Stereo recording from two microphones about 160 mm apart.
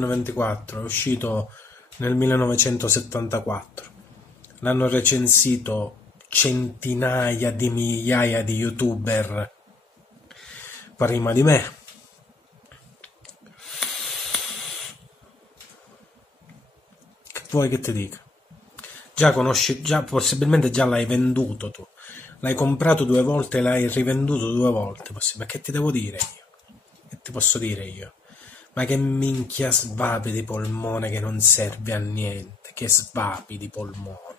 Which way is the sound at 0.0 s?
15° left (ahead or behind).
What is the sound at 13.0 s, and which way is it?
Breathing, 5° left (ahead or behind).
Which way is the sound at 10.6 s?
15° left (ahead or behind).